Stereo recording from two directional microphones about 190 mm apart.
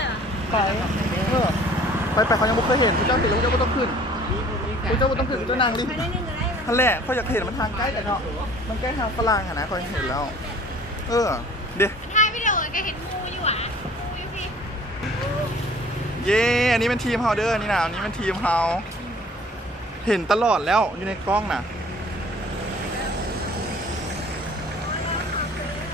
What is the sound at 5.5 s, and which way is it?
Speech, 25° left (ahead or behind).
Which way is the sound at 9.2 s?
20° left (ahead or behind).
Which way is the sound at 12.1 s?
40° left (ahead or behind).